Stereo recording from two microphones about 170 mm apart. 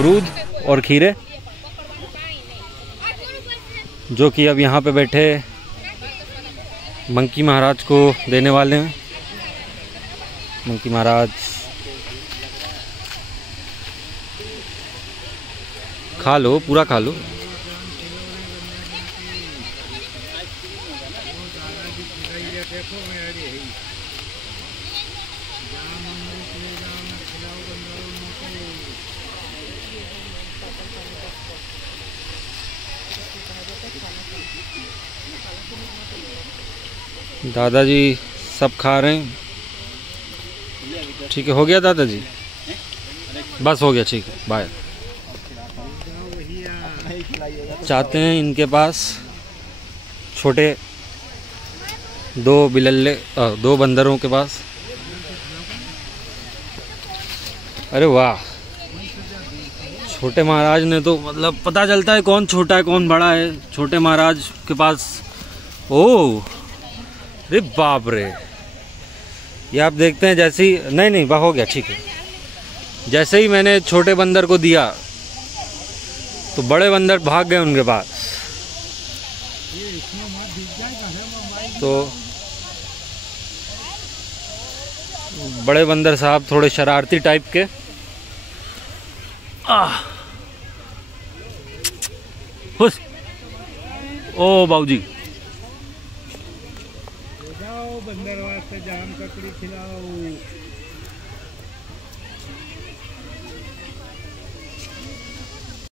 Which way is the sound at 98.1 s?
35° right (ahead or behind).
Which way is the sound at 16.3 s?
Centre (ahead or behind).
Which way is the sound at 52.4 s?
15° right (ahead or behind).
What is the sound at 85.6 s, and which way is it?
Speech, 5° right (ahead or behind).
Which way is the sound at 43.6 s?
Centre (ahead or behind).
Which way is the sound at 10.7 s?
10° right (ahead or behind).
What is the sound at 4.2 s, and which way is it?
Speech, 15° right (ahead or behind).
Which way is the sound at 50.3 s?
10° right (ahead or behind).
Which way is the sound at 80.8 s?
45° left (ahead or behind).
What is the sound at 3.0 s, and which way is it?
Vehicle, 75° right (ahead or behind).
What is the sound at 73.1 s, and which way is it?
A man's voice, centre (ahead or behind).